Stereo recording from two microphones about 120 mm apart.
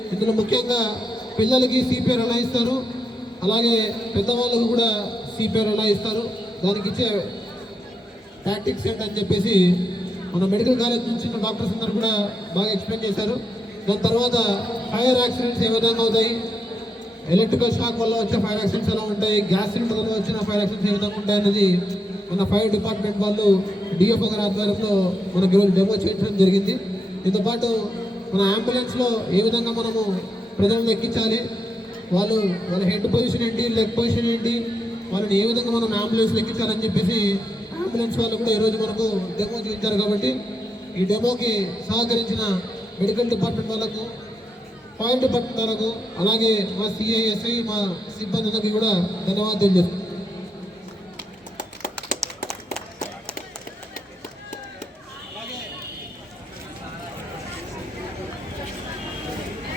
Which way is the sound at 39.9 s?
35° left (ahead or behind).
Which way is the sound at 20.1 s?
35° left (ahead or behind).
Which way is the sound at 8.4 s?
35° left (ahead or behind).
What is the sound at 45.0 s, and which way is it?
A man's voice, 30° left (ahead or behind).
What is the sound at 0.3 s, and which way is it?
A man's voice, 35° left (ahead or behind).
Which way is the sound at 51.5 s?
90° left.